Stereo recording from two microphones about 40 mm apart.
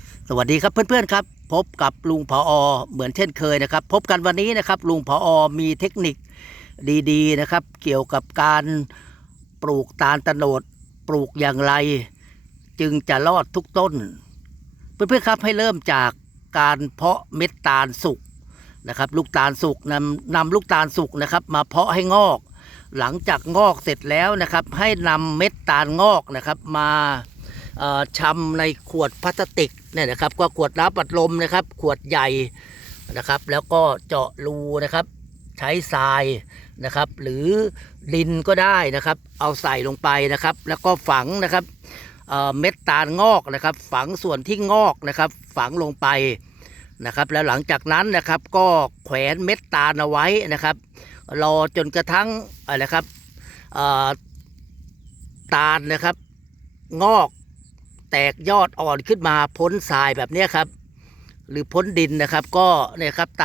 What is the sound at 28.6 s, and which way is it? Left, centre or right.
Speech, centre.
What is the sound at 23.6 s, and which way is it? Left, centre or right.
Speech, centre.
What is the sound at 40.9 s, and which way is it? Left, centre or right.
Speech, left.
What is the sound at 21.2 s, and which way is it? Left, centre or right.
Speech, left.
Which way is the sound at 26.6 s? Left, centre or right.
Centre.